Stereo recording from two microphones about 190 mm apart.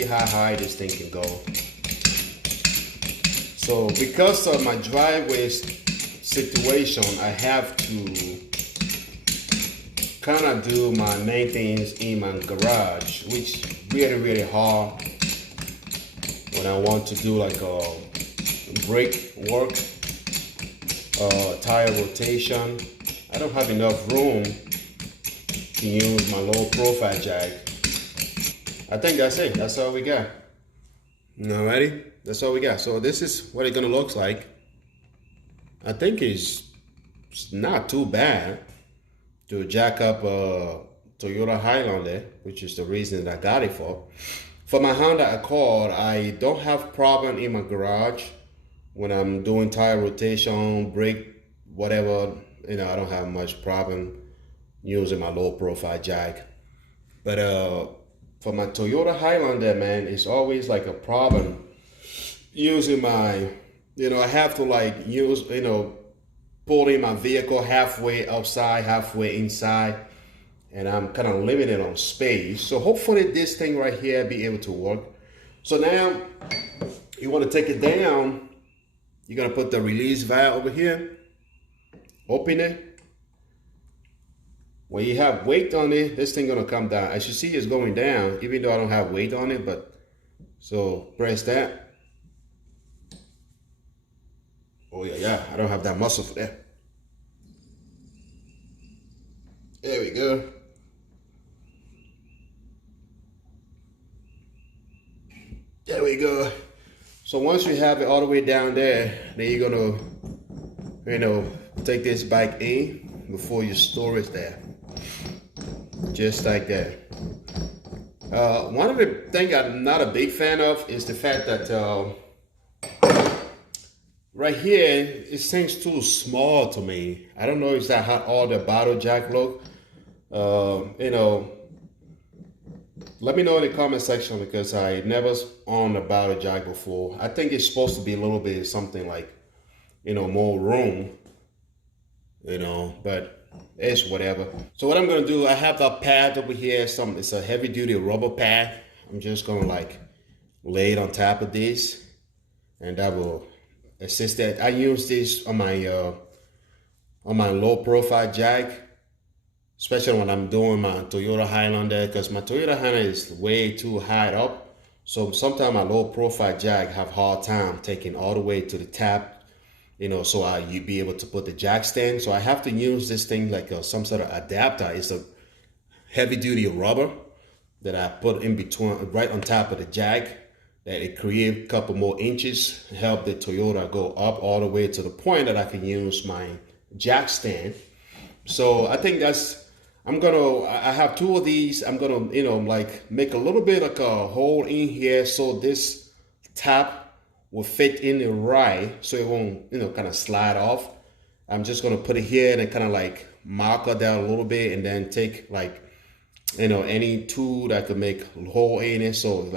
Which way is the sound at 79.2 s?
50° right (ahead or behind).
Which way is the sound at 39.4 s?
60° right (ahead or behind).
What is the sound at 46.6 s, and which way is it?
A man's voice, 55° right (ahead or behind).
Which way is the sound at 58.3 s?
50° right (ahead or behind).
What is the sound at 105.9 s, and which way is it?
A man's voice, 25° right (ahead or behind).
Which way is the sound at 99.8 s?
30° right (ahead or behind).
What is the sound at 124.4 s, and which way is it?
A man's voice, 50° right (ahead or behind).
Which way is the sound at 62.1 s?
45° right (ahead or behind).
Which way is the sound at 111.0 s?
55° right (ahead or behind).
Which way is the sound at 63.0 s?
50° right (ahead or behind).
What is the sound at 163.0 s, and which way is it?
Speech, 60° right (ahead or behind).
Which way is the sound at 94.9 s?
40° right (ahead or behind).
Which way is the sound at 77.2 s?
40° right (ahead or behind).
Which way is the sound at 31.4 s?
65° right (ahead or behind).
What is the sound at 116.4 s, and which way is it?
A man's voice, 55° right (ahead or behind).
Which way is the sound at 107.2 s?
45° right (ahead or behind).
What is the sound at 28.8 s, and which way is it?
Speech, 40° right (ahead or behind).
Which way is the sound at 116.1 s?
55° right (ahead or behind).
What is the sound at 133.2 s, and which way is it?
A man's voice, 45° right (ahead or behind).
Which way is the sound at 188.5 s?
45° right (ahead or behind).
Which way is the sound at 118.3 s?
55° right (ahead or behind).